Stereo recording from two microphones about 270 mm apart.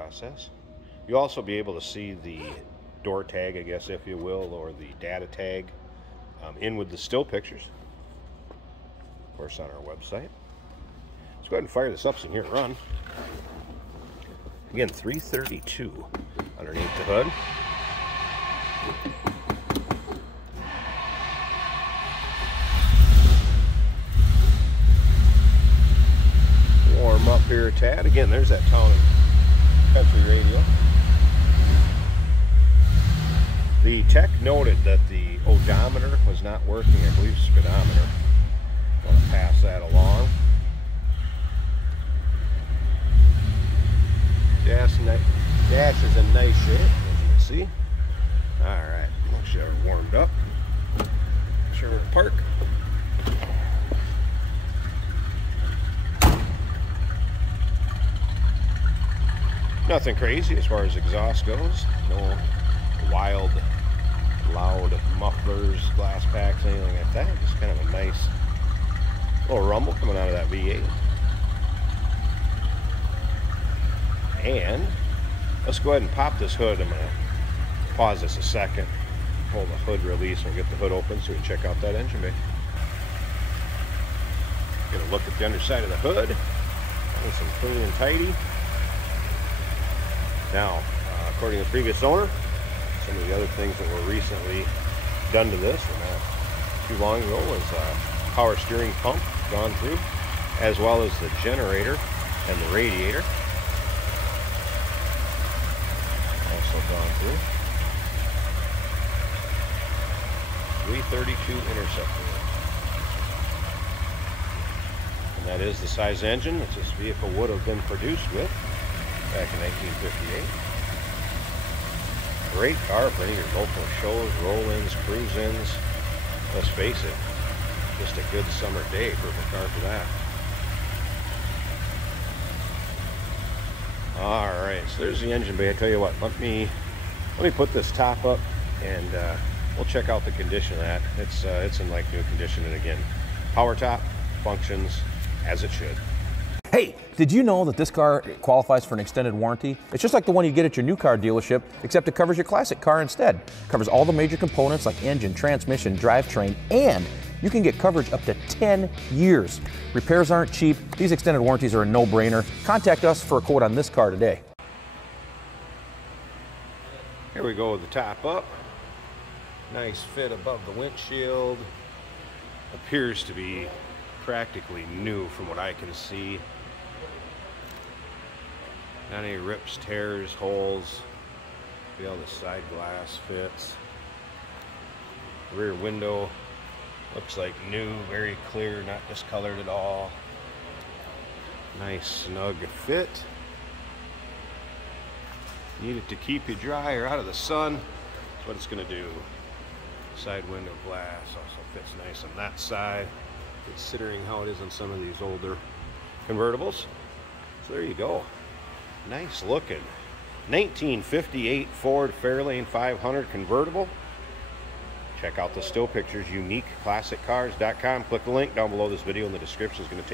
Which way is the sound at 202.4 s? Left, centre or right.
Centre.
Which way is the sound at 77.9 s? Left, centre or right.
Centre.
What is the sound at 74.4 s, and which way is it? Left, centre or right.
Speech, centre.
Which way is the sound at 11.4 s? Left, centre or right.
Centre.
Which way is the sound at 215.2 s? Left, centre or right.
Centre.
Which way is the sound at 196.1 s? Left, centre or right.
Centre.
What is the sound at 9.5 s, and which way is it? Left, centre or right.
Speech, centre.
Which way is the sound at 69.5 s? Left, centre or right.
Centre.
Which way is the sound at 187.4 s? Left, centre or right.
Centre.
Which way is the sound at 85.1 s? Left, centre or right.
Centre.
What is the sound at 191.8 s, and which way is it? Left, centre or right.
Speech, centre.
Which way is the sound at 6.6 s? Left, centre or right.
Centre.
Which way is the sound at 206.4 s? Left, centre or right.
Centre.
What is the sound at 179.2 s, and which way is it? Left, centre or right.
Speech, centre.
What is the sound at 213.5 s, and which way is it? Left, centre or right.
Speech, centre.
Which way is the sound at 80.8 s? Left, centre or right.
Centre.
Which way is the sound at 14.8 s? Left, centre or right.
Centre.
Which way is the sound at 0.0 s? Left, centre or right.
Centre.